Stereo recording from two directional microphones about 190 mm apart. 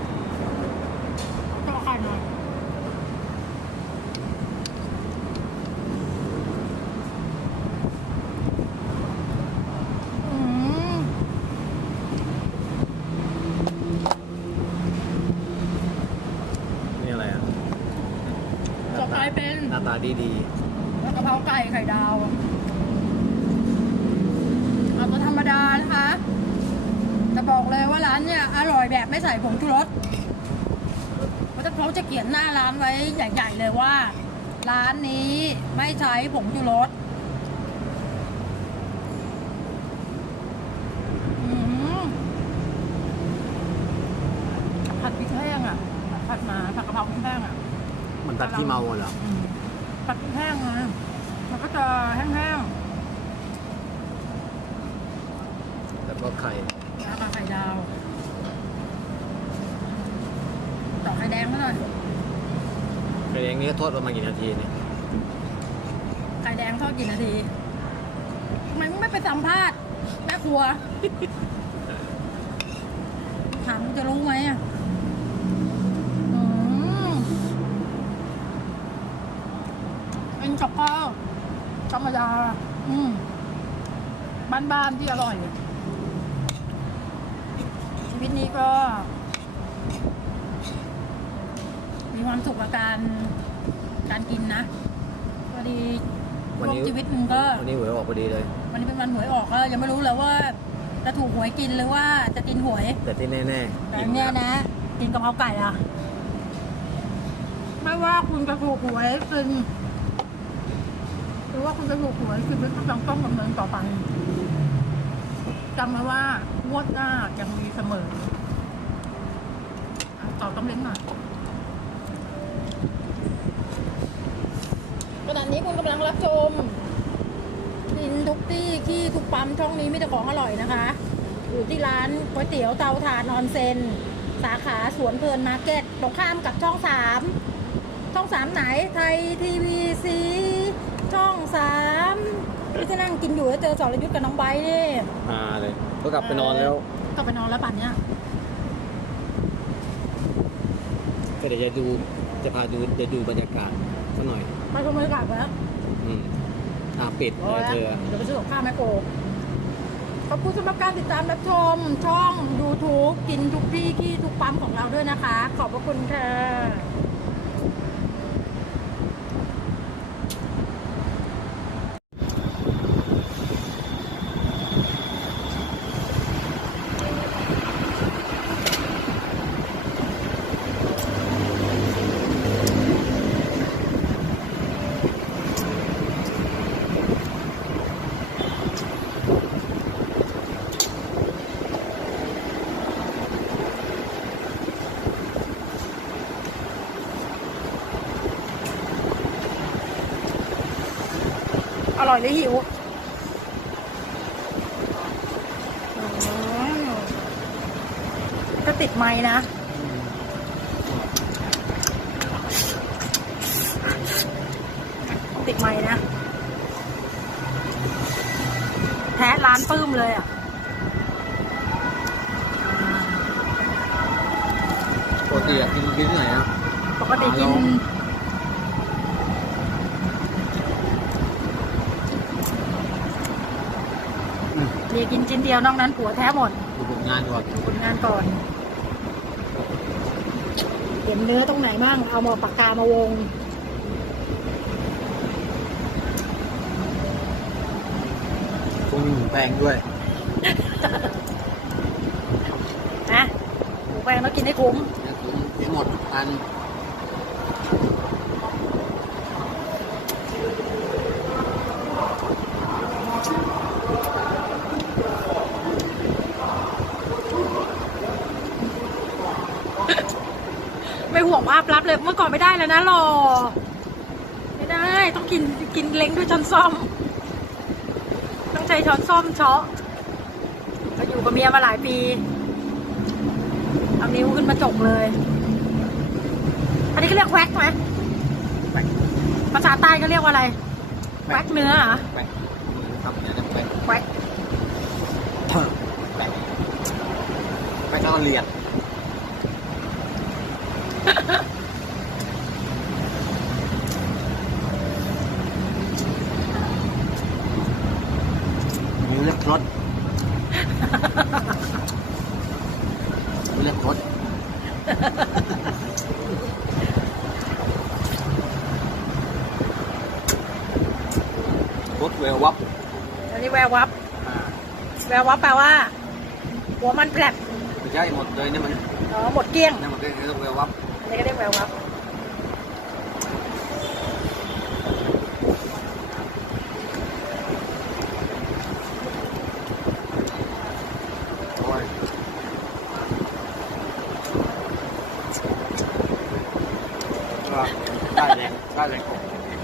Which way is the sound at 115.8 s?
10° left (ahead or behind).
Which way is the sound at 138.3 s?
60° left (ahead or behind).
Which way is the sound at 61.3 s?
55° left (ahead or behind).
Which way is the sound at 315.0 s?
Centre (ahead or behind).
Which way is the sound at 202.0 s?
15° right (ahead or behind).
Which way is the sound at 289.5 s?
10° right (ahead or behind).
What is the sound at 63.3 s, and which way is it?
Speech, 25° right (ahead or behind).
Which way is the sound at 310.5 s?
10° right (ahead or behind).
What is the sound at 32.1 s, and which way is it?
Speech, 50° left (ahead or behind).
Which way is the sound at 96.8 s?
50° left (ahead or behind).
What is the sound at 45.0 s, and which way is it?
Vehicle, 15° left (ahead or behind).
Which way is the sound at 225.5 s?
20° left (ahead or behind).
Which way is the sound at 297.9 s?
15° left (ahead or behind).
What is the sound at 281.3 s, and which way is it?
Speech, 10° right (ahead or behind).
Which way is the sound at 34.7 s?
50° left (ahead or behind).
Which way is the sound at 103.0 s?
15° right (ahead or behind).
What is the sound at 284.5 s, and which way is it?
Speech, 10° right (ahead or behind).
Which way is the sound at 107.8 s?
10° left (ahead or behind).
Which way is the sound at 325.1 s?
5° right (ahead or behind).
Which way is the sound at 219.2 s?
10° right (ahead or behind).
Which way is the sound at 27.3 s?
50° left (ahead or behind).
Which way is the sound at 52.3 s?
10° left (ahead or behind).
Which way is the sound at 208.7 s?
10° right (ahead or behind).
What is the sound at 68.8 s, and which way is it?
A woman's voice, 50° left (ahead or behind).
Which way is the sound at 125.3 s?
30° left (ahead or behind).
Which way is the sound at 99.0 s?
45° left (ahead or behind).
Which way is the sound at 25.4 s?
55° left (ahead or behind).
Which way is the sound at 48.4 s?
15° left (ahead or behind).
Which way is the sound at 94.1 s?
50° left (ahead or behind).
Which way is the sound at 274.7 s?
5° right (ahead or behind).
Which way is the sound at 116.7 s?
15° left (ahead or behind).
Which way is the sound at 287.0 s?
10° right (ahead or behind).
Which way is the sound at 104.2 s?
20° left (ahead or behind).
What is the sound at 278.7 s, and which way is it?
Speech, 5° right (ahead or behind).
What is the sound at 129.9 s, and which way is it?
Speech, 60° left (ahead or behind).